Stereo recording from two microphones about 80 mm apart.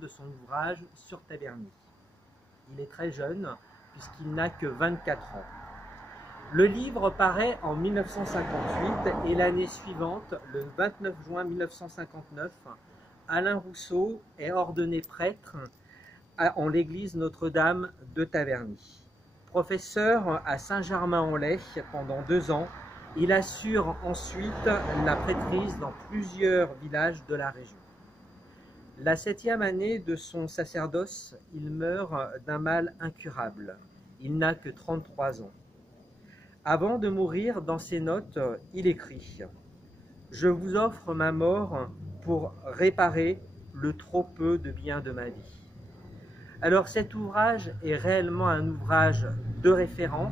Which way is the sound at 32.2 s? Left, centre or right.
Centre.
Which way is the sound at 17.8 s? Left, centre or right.
Centre.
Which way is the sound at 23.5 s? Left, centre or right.
Left.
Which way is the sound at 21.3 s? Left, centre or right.
Centre.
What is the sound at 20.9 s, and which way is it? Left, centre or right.
Speech, left.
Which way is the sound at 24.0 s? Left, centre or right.
Left.